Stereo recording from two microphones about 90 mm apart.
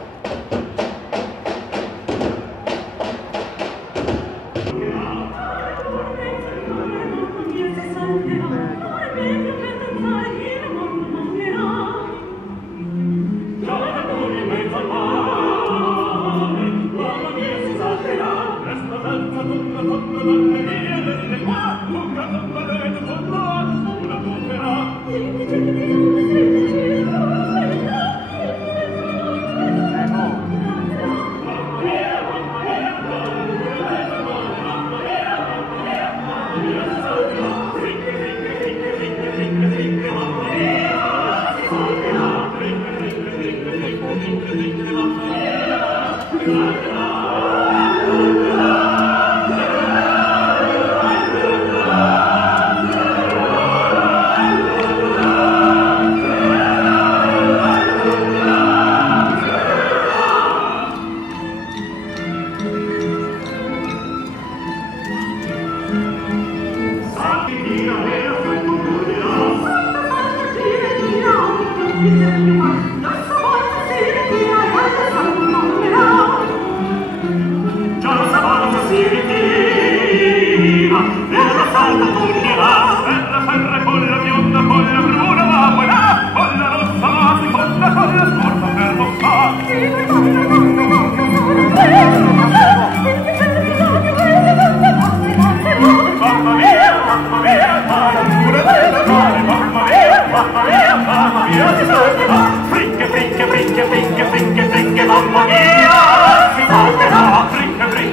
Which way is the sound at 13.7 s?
20° left (ahead or behind).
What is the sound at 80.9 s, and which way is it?
Music, 10° left (ahead or behind).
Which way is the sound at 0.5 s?
Centre (ahead or behind).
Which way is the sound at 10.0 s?
15° left (ahead or behind).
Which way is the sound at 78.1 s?
5° left (ahead or behind).